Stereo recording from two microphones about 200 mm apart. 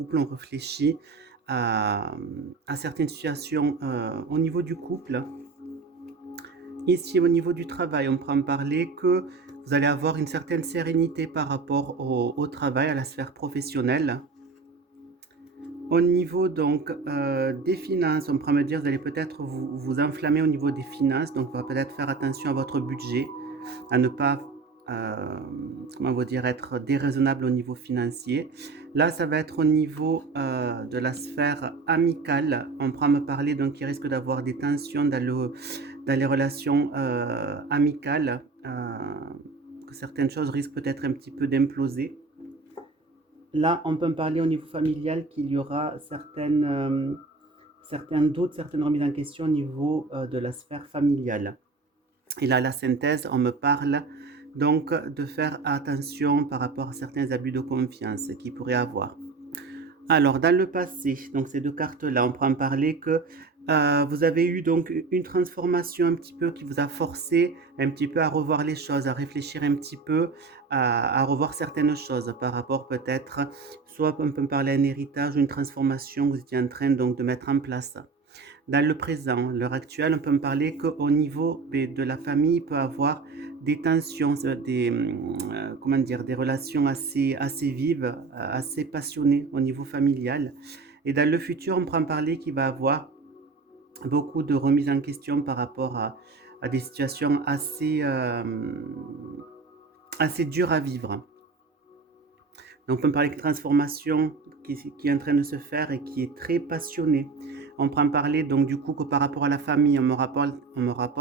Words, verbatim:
couple, on réfléchit à, à certaines situations euh, au niveau du couple. Ici, au niveau du travail, on peut en parler que vous allez avoir une certaine sérénité par rapport au, au travail, à la sphère professionnelle. Au niveau donc euh, des finances, on pourrait me dire que vous allez peut-être vous, vous enflammer au niveau des finances, donc il va peut-être faire attention à votre budget, à ne pas, euh, comment vous dire, être déraisonnable au niveau financier. Là, ça va être au niveau euh, de la sphère amicale. On pourra me parler donc il risque d'avoir des tensions dans, le, dans les relations euh, amicales, euh, que certaines choses risquent peut-être un petit peu d'imploser. Là, on peut me parler au niveau familial qu'il y aura certaines, euh, certains doutes, certaines remises en question au niveau euh, de la sphère familiale. Et là, la synthèse, on me parle donc de faire attention par rapport à certains abus de confiance qu'il pourrait avoir. Alors, dans le passé, donc ces deux cartes-là, on peut en parler que euh, vous avez eu donc une transformation un petit peu qui vous a forcé un petit peu à revoir les choses, à réfléchir un petit peu, à, à revoir certaines choses par rapport peut-être, soit on peut me parler d'un héritage ou une transformation que vous étiez en train donc de mettre en place. Dans le présent, l'heure actuelle, on peut me parler qu'au niveau de la famille, il peut y avoir des tensions, des, euh, comment dire, des relations assez, assez vives, assez passionnées au niveau familial. Et dans le futur, on peut en parler qu'il va y avoir beaucoup de remises en question par rapport à, à des situations assez, euh, assez dures à vivre. Donc, on peut me parler de transformation qui, qui est en train de se faire et qui est très passionnée. On peut en parler donc du coup que par rapport à la famille, on me rapporte, on me rapporte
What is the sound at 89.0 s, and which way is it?
Speech, 55° right (ahead or behind).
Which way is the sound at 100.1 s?
55° right (ahead or behind).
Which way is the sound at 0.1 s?
55° right (ahead or behind).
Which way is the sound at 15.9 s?
50° right (ahead or behind).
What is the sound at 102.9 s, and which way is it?
Speech, 55° right (ahead or behind).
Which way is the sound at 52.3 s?
55° right (ahead or behind).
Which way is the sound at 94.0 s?
50° right (ahead or behind).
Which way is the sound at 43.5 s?
25° right (ahead or behind).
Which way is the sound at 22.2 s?
55° right (ahead or behind).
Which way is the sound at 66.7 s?
55° right (ahead or behind).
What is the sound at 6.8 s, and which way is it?
A man's voice, 55° right (ahead or behind).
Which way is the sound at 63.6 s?
55° right (ahead or behind).